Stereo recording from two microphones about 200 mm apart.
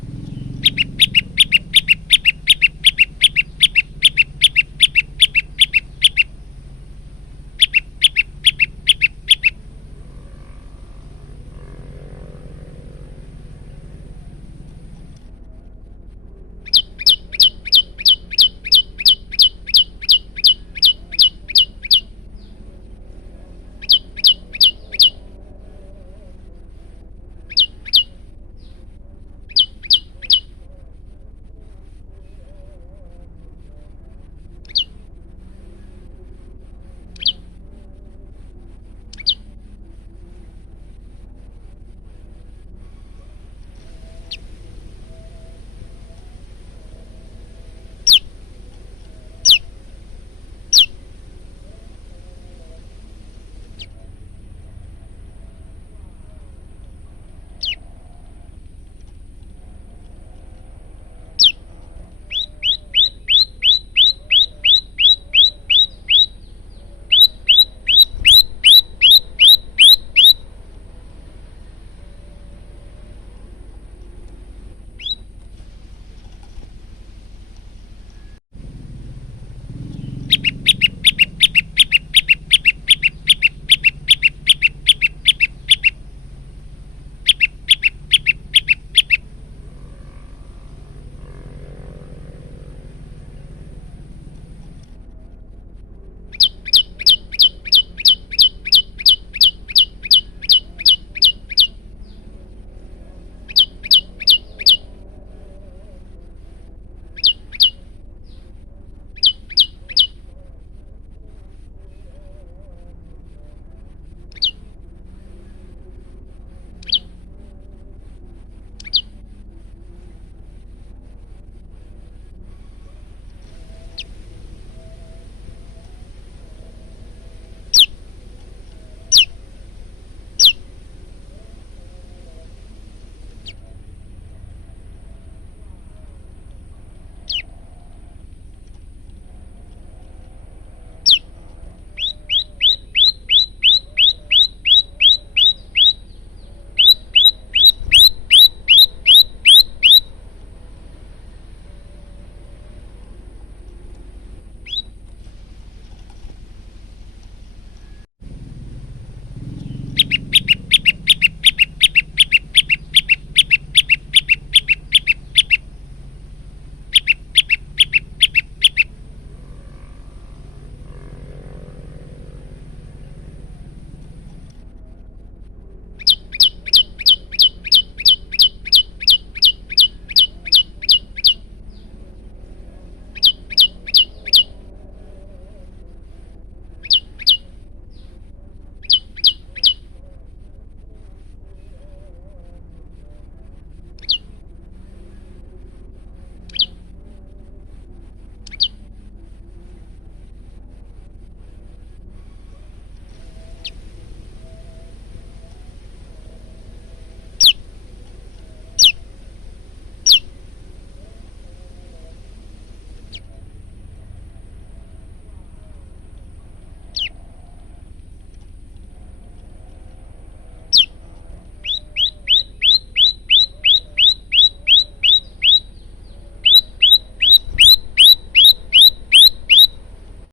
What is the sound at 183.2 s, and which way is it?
Bird, 25° left (ahead or behind).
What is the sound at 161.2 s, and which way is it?
Bird, 35° left (ahead or behind).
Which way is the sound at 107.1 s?
20° left (ahead or behind).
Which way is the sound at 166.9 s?
35° left (ahead or behind).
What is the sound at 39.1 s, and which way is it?
Bird, 20° left (ahead or behind).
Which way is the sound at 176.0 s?
20° left (ahead or behind).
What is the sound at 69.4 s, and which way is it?
Bird, 30° left (ahead or behind).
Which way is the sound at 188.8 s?
20° left (ahead or behind).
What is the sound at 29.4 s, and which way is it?
Bird, 20° left (ahead or behind).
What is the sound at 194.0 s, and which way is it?
Bird, 25° left (ahead or behind).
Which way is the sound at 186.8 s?
20° left (ahead or behind).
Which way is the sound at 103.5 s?
25° left (ahead or behind).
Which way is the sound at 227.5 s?
35° left (ahead or behind).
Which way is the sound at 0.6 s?
35° left (ahead or behind).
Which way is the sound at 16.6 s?
20° left (ahead or behind).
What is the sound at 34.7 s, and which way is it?
Bird, 20° left (ahead or behind).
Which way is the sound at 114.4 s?
25° left (ahead or behind).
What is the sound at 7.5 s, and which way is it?
Bird, 35° left (ahead or behind).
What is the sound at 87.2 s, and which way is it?
Bird, 35° left (ahead or behind).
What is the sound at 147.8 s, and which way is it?
Bird, 35° left (ahead or behind).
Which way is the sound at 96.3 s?
20° left (ahead or behind).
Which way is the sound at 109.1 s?
20° left (ahead or behind).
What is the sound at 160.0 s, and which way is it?
Bird, 35° left (ahead or behind).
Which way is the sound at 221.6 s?
Centre (ahead or behind).